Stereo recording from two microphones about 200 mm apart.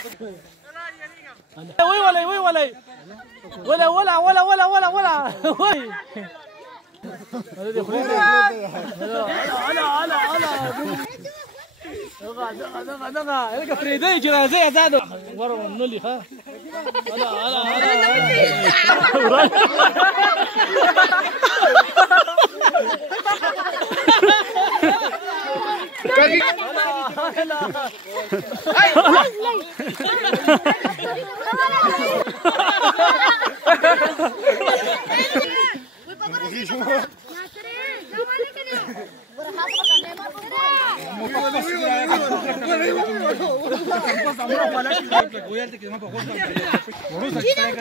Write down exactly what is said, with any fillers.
وي ولا وي ولا ولا ولا ولا ولا ولا ولا وي هذا خليل انا انا انا دغا دغا دغا لك فريدي جرا زي زادو ورا نولي ها انا انا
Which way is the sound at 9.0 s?
20° right (ahead or behind).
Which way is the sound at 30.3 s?
5° right (ahead or behind).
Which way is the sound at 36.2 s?
45° right (ahead or behind).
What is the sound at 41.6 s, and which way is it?
Chatter, 60° left (ahead or behind).